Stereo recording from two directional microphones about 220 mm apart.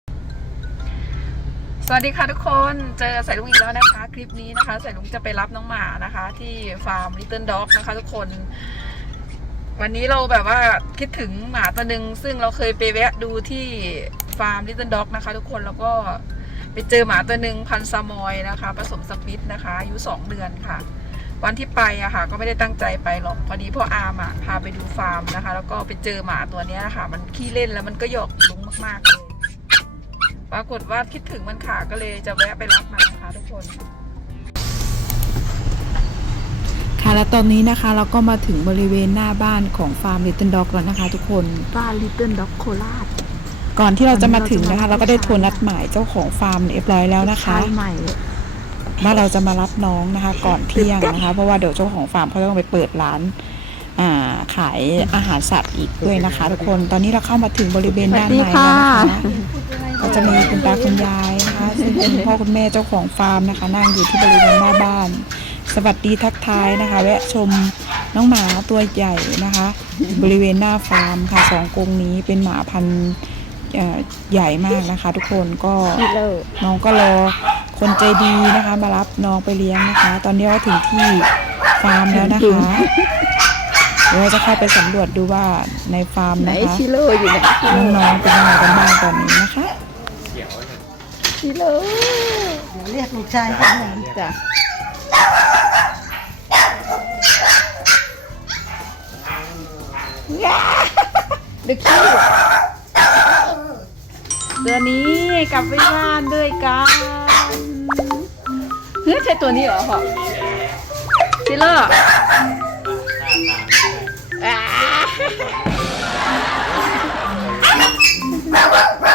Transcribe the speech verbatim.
สวัสดีค่ะทุกคนเจอสายลุงอีกแล้วนะคะคลิปนี้นะคะสายลุงจะไปรับน้องหมานะคะที่ฟาร์ม Little Dog นะคะทุกคนวันนี้เราแบบว่าคิดถึงหมาตัวหนึ่งซึ่งเราเคยไปแวะดูที่ฟาร์ม Little Dog นะคะทุกคนแล้วก็ไปเจอหมาตัวหนึ่งพันธุ์ซามอยนะคะผสมสปิทนะคะอายุสองเดือนค่ะวันที่ไปอะค่ะก็ไม่ได้ตั้งใจไปหรอกพอดีพ่ออาร์มอะพาไปดูฟาร์มนะคะแล้วก็ไปเจอหมาตัวนี้ค่ะมันขี้เล่นแล้วมันก็หยอกลุงมากๆเลยปรากฏว่าคิดถึงมันค่ะก็เลยจะแวะไปรับมันนะคะทุกคนค่ะแล้วตอนนี้นะคะเราก็มาถึงบริเวณหน้าบ้านของฟาร์ม Little Dog แล้วนะคะทุกคนบ้าน Little Dog โคราชก่อนที่เราจะมาถึงนะคะเราก็ได้โทรนัดหมายเจ้าของฟาร์มเรียบร้อยแล้วนะคะว่าเราจะมารับน้องนะคะก่อนเที่ยงนะคะเพราะว่าเดี๋ยวเจ้าของฟาร์มเขาต้องไปเปิดร้านอ่าขายอาหารสัตว์อีกด้วยนะคะทุกคนตอนนี้เราเข้ามาถึงบริเวณด้านในแล้วนะคะก็จะมีคุณตาคุณยายนะคะซึ่งคุณพ่อคุณแม่เจ้าของฟาร์มนะคะนั่งอยู่ที่บริเวณหน้าบ้านสวัสดีทักทายนะคะแวะชมน้องหมาตัวใหญ่นะคะบริเวณหน้าฟาร์มค่ะสองกรงนี้เป็นหมาพันธุ์ใหญ่มากนะคะทุกคนก็น้องก็รอคนใจดีนะคะมารับน้องไปเลี้ยงนะคะตอนนี้เราถึงที่ฟาร์มแล้วนะคะเดี๋ยวเราจะเข้าไปสำรวจดูว่าในฟาร์มนะคะน้องๆเป็นยังไงกันบ้างตอนนี้นะคะชิโร่เดี๋ยวเรียกลูกชายเขาหน่อยจ้ะดึกขี้ตัวนี้กลับไปบ้านด้วยกันเฮ้ยใช่ตัวนี้เหรอพ่อชิโร่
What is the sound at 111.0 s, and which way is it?
Music, centre (ahead or behind).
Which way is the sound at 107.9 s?
Centre (ahead or behind).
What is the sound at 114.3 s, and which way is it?
Music, centre (ahead or behind).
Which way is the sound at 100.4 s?
10° left (ahead or behind).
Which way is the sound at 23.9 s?
5° left (ahead or behind).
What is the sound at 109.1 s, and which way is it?
Speech, 5° left (ahead or behind).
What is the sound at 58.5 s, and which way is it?
Speech, 15° left (ahead or behind).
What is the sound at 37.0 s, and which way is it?
Speech, 25° right (ahead or behind).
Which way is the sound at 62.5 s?
30° right (ahead or behind).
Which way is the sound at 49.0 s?
30° right (ahead or behind).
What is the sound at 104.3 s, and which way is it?
Speech, centre (ahead or behind).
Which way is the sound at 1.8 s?
Centre (ahead or behind).